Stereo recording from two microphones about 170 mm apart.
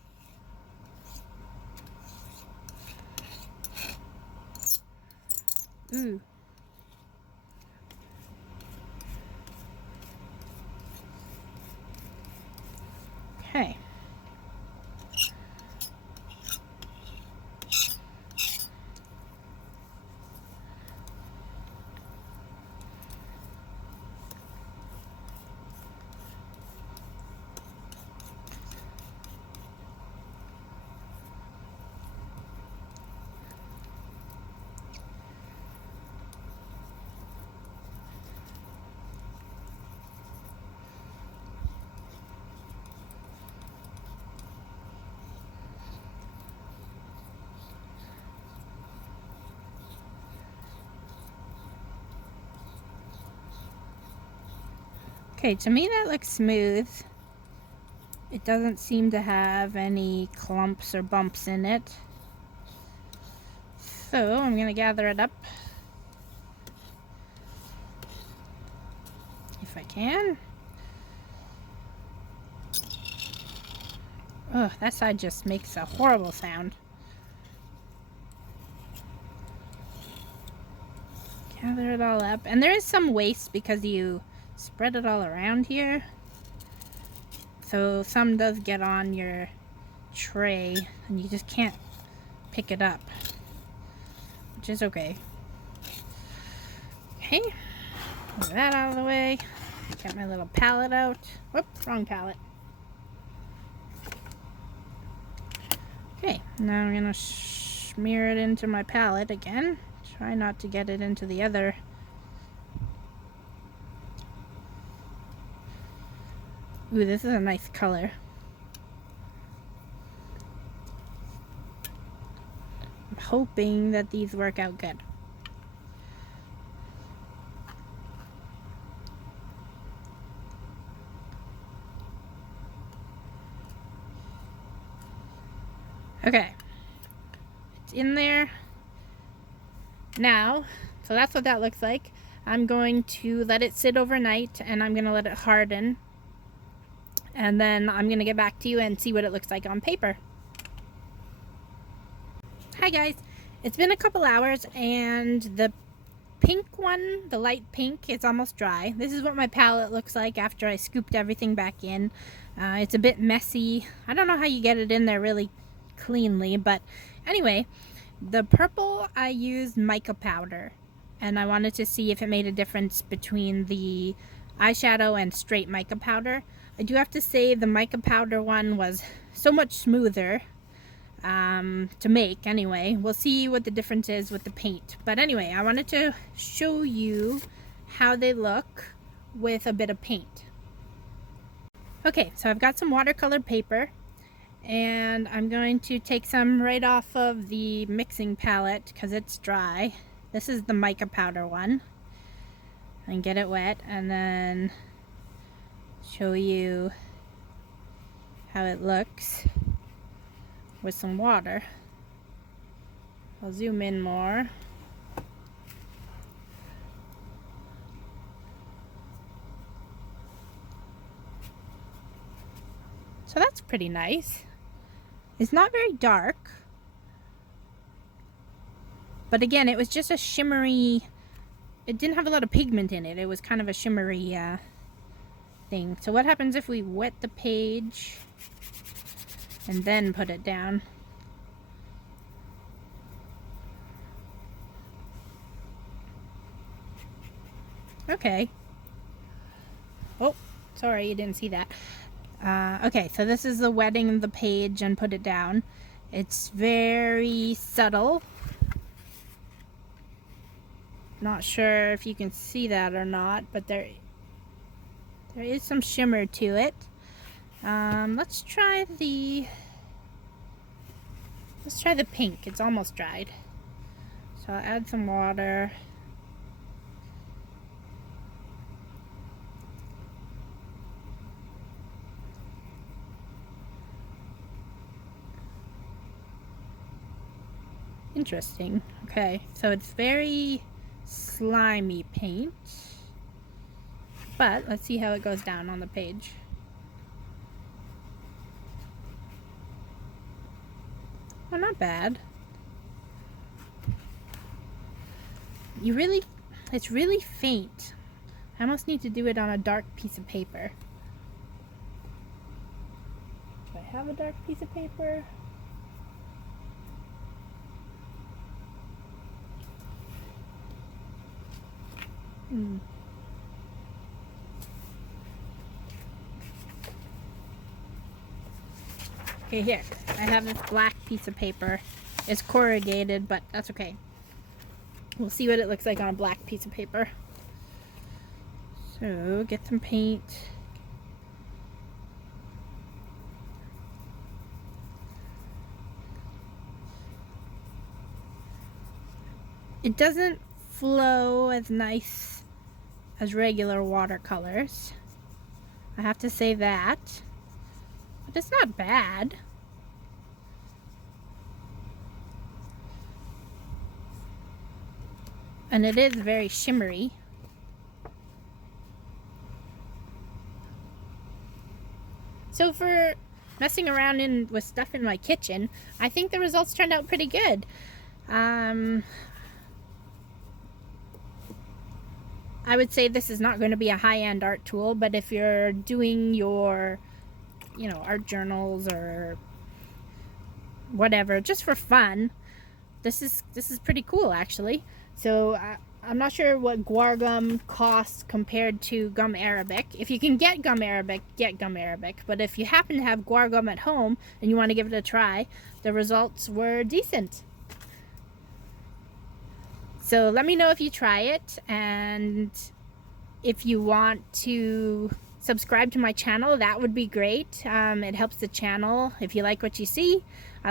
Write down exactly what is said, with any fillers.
อืมOkay. Okay, to me that looks smooth. It doesn't seem to have any clumps or bumps in it. So I'm going to gather it up if I can. Oh, that side just makes a horrible sound. Gather it all up. And there is some waste because you spread it all around here, so some does get on your tray and you just can't pick it up, which is okay. Okay, move that out of the way. Get my little palette out. Whoop, wrong palette. Okay, now I'm gonna smear it into my palette again. Try not to get it into the other Ooh, this is a nice color. I'm hoping that these work out good. Okay. It's in there. Now, so that's what that looks like. I'm going to let it sit overnight and I'm going to let it harden. And then I'm going to get back to you and see what it looks like on paper. Hi guys, it's been a couple hours and the pink one, the light pink, it's almost dry. This is what my palette looks like after I scooped everything back in. Uh, it's a bit messy. I don't know how you get it in there really cleanly, but anyway, the purple I used mica powder and I wanted to see if it made a difference between the eyeshadow and straight mica powder. I do have to say the mica powder one was so much smoother um, to make anyway. We'll see what the difference is with the paint. But anyway, I wanted to show you how they look with a bit of paint. Okay, so I've got some watercolor paper and I'm going to take some right off of the mixing palette because it's dry. This is the mica powder one. And get it wet and then show you how it looks with some water. I'll zoom in more. So that's pretty nice. It's not very dark. But again, it was just a shimmery, it didn't have a lot of pigment in it. It was kind of a shimmery uh, thing. So what happens if we wet the page and then put it down? Okay. Oh, sorry, you didn't see that. Uh, okay, so this is the wetting of the page and put it down. It's very subtle. Not sure if you can see that or not, but there, there is some shimmer to it. Um, let's try the, let's try the pink. It's almost dried. So I'll add some water. Interesting. Okay, so it's very slimy paint, but let's see how it goes down on the page. Well, not bad. You really, it's really faint. I almost need to do it on a dark piece of paper. Do I have a dark piece of paper? Hmm. Okay, here. I have this black piece of paper. It's corrugated, but that's okay. We'll see what it looks like on a black piece of paper. So, get some paint. It doesn't flow as nice as regular watercolors. I have to say that. But it's not bad. And it is very shimmery. So for messing around in with stuff in my kitchen, I think the results turned out pretty good. Um, I would say this is not going to be a high-end art tool, but if you're doing your, you know, art journals or whatever, just for fun, this is this is pretty cool, actually. So uh, I'm not sure what guar gum costs compared to gum arabic. If you can get gum arabic, get gum arabic. But if you happen to have guar gum at home and you want to give it a try, the results were decent. So let me know if you try it, and if you want to subscribe to my channel, that would be great. Um, it helps the channel if you like what you see.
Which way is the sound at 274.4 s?
65° right (ahead or behind).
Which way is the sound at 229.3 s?
70° right (ahead or behind).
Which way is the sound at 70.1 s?
65° right (ahead or behind).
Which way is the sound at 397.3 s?
45° right (ahead or behind).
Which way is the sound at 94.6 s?
65° right (ahead or behind).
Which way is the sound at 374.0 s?
60° right (ahead or behind).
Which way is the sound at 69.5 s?
65° right (ahead or behind).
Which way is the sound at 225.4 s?
70° right (ahead or behind).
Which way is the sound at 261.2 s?
55° right (ahead or behind).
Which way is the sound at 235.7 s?
65° right (ahead or behind).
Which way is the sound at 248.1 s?
65° right (ahead or behind).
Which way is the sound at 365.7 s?
65° right (ahead or behind).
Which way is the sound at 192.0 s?
65° right (ahead or behind).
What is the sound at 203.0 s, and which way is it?
Speech, 70° right (ahead or behind).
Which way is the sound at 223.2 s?
65° right (ahead or behind).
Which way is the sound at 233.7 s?
70° right (ahead or behind).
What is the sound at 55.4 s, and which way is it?
Speech, 65° right (ahead or behind).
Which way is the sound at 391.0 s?
60° right (ahead or behind).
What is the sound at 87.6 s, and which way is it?
Speech, 65° right (ahead or behind).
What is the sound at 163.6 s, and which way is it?
Speech, 70° right (ahead or behind).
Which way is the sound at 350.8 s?
65° right (ahead or behind).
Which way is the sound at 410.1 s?
65° right (ahead or behind).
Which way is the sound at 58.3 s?
65° right (ahead or behind).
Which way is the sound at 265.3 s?
60° right (ahead or behind).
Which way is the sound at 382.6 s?
65° right (ahead or behind).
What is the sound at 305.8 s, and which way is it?
Speech, 65° right (ahead or behind).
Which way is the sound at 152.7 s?
70° right (ahead or behind).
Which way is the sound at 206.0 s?
65° right (ahead or behind).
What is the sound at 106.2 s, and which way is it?
Speech, 70° right (ahead or behind).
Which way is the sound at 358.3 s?
65° right (ahead or behind).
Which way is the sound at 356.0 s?
70° right (ahead or behind).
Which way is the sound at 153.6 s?
55° right (ahead or behind).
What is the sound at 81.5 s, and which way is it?
Speech, 65° right (ahead or behind).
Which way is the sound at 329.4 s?
65° right (ahead or behind).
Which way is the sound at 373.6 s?
60° right (ahead or behind).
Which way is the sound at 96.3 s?
65° right (ahead or behind).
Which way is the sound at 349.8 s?
65° right (ahead or behind).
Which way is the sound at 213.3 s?
55° right (ahead or behind).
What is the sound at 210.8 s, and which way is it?
Speech, 65° right (ahead or behind).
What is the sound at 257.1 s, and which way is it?
Speech, 70° right (ahead or behind).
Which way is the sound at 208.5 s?
65° right (ahead or behind).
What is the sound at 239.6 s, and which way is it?
A woman's voice, 65° right (ahead or behind).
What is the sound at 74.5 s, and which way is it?
Speech, 65° right (ahead or behind).